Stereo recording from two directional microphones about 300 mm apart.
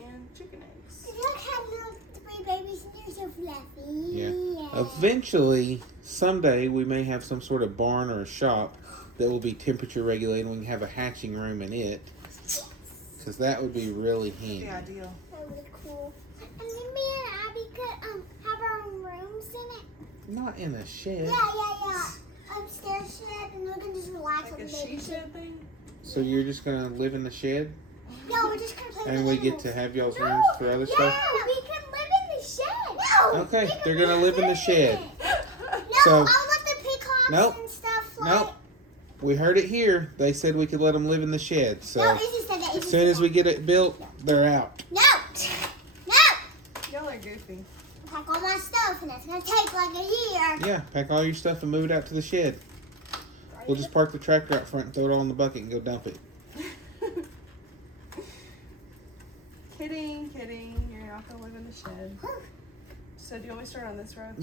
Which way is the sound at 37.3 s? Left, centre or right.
Right.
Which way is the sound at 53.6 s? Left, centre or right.
Right.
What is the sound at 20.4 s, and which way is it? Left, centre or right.
A child's voice, right.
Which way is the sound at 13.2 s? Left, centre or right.
Right.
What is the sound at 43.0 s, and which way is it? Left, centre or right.
Speech, right.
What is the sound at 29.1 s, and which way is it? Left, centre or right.
A child's voice, right.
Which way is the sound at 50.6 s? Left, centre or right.
Right.